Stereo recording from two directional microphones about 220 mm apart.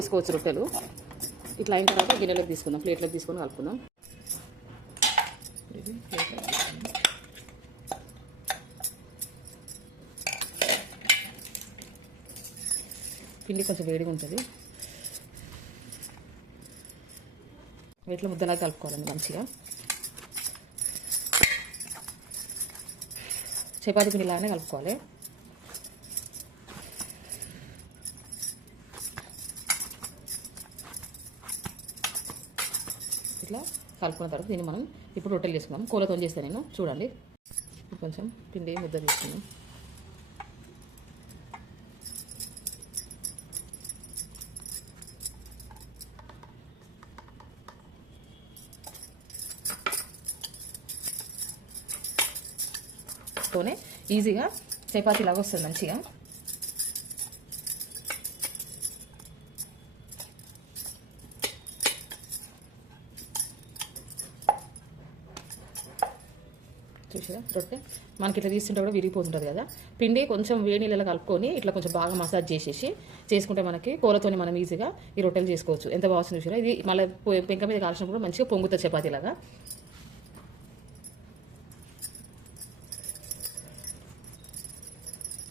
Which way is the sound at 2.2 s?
25° right (ahead or behind).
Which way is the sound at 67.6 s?
30° right (ahead or behind).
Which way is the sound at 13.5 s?
30° right (ahead or behind).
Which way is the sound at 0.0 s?
10° right (ahead or behind).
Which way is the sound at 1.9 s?
5° left (ahead or behind).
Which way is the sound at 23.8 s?
30° right (ahead or behind).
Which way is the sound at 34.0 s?
25° right (ahead or behind).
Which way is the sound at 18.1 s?
30° right (ahead or behind).